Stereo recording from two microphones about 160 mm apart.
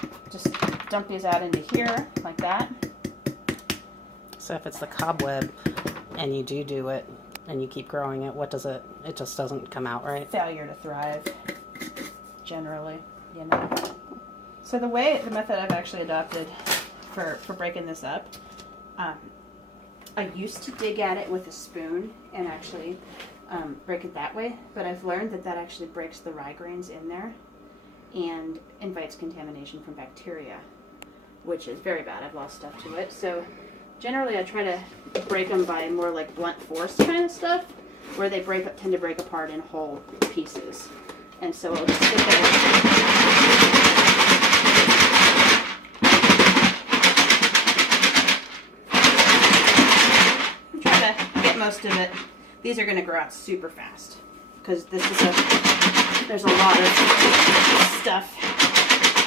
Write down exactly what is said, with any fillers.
just dump these out into here like that. So if it's the cobweb and you do do it and you keep growing it, what does it, it just doesn't come out, right? Failure to thrive, generally, you know. So the way, the method I've actually adopted for, for breaking this up, um, I used to dig at it with a spoon and actually um, break it that way, but I've learned that that actually breaks the rye grains in there and invites contamination from bacteria, which is very bad. I've lost stuff to it. So generally I try to break them by more like blunt force kind of stuff, where they break up, tend to break apart in whole pieces. And so I'll just sit there. Most of it, these are going to grow out super fast because this is a, there's a lot of stuff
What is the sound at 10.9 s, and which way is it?
Speech, 30° right (ahead or behind).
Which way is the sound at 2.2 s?
20° right (ahead or behind).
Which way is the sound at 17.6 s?
40° right (ahead or behind).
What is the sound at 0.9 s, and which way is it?
Speech, 25° right (ahead or behind).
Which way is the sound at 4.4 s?
10° left (ahead or behind).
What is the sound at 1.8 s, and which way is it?
Speech, centre (ahead or behind).